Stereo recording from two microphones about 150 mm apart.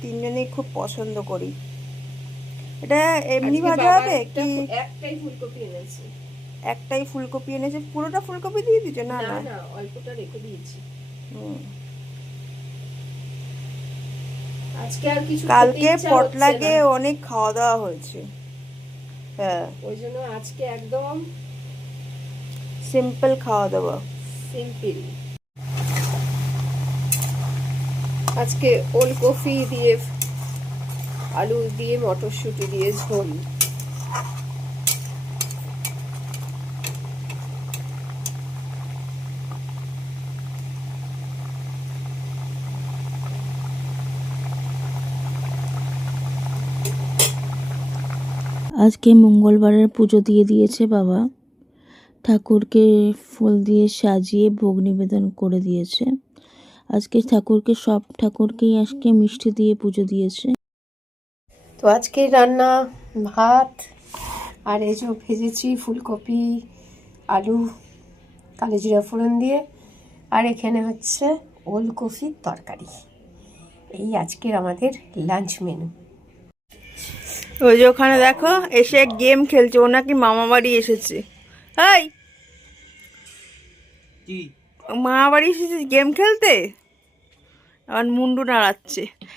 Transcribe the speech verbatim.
তিনজনেই খুব পছন্দ করি। এটা এমনি ভাজা হবে কি? একটাই ফুলকপি এনেছি। একটাই ফুলকপি এনেছে। পুরোটা ফুলকপি দিয়ে দিয়েছো? না না না, অল্পটা রেখে দিয়েছি। হুম, আজকে আর কিছু কালকে পটলাকে অনেক খাওয়া দাওয়া হয়েছে। হ্যাঁ, ওই জন্য আজকে একদম সিম্পল খাওয়া দাওয়া, সিম্পল। আজকে ওলকপি দিয়ে, আলু দিয়ে, মটরশুঁটি দিয়ে ঝোল। আজকে মঙ্গলবারের পুজো দিয়ে দিয়েছে বাবা, ঠাকুরকে ফুল দিয়ে সাজিয়ে ভোগ নিবেদন করে দিয়েছে। আজকে ঠাকুরকে, সব ঠাকুরকেই আজকে মিষ্টি দিয়ে পুজো দিয়েছে। তো আজকে রান্না ভাত, আর এই যে ভেজেছি ফুলকপি আলু কালো জিরা ফোড়ন দিয়ে, আর এখানে হচ্ছে ওলকপির তরকারি। এই আজকের আমাদের লাঞ্চ মেনু। ওই যে ওখানে দেখো এসে গেম খেলছে, ও নাকি মামা বাড়ি এসেছে। এই মামা বাড়ি এসেছে গেম খেলতে, আর মুন্ডু নাড়াচ্ছে।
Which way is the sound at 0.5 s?
Centre (ahead or behind).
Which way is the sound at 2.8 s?
10° left (ahead or behind).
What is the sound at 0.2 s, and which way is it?
A woman's voice, 15° left (ahead or behind).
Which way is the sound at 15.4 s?
5° left (ahead or behind).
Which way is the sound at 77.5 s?
5° left (ahead or behind).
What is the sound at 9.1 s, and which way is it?
Speech, 5° right (ahead or behind).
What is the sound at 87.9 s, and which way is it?
Speech, 10° left (ahead or behind).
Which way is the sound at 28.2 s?
10° right (ahead or behind).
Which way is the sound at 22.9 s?
5° left (ahead or behind).